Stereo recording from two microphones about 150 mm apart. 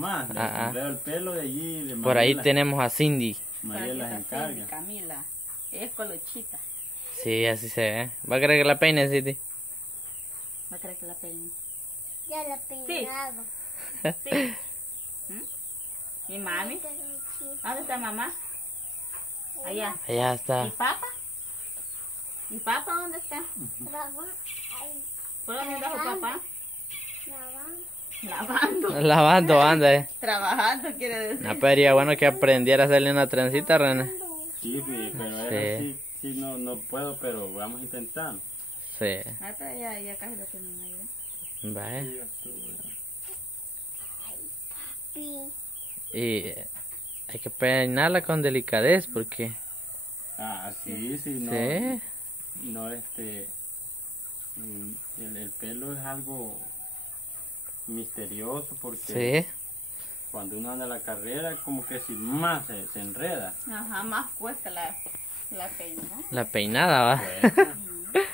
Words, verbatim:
Más, ah, veo el pelo de allí. De por ahí tenemos a Cindy. María las encarga. Camila, es colochita. Sí, así se ve. ¿Va a querer que la peine, Cindy? ¿Va a querer que la peine? Ya la peinado. Sí. ¿Sí? ¿Y mami? ¿Dónde está mamá? Allá. Allá está. ¿Y papá? ¿Y papá dónde está? ¿Por dónde está su papá? Lavando. Lavando, anda, eh. Trabajando, quiere decir. No, pero sería bueno que aprendiera a hacerle una trencita, René. Sí, pero sí. Así, sí, no, no puedo, pero vamos a intentar. Sí. Ah, pero ya, ya casi lo terminé ahí. Vale. Y hay que peinarla con delicadez porque... Ah, sí, sí, no. Sí. No, este... El, el pelo es algo misterioso porque... Sí. Cuando uno anda a la carrera, como que si más se, se enreda. Ajá, más cuesta la, la peinada. La peinada, va. Pues,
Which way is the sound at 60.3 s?
20° left (ahead or behind).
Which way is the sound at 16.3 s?
5° right (ahead or behind).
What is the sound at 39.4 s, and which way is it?
Speech, centre (ahead or behind).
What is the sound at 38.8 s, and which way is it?
Speech, 10° right (ahead or behind).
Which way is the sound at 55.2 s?
10° left (ahead or behind).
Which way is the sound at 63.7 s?
Centre (ahead or behind).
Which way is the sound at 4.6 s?
5° right (ahead or behind).